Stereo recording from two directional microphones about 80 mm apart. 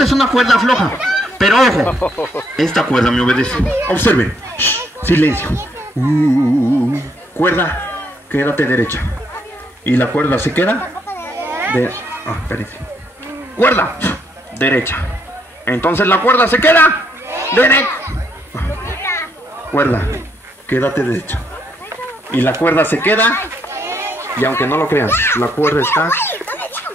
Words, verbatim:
Es una cuerda floja, pero ojo, esta cuerda me obedece. Observen. Shh, silencio. Uh, cuerda, quédate derecha. Y la cuerda se queda de... Ah, espérense. Cuerda, derecha. Entonces la cuerda se queda derecha. Cuerda, quédate derecha. Y la cuerda se queda. Y aunque no lo crean, la cuerda está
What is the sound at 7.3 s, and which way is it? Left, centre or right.
Speech, left.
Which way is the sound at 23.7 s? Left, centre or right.
Right.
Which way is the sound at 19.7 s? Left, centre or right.
Left.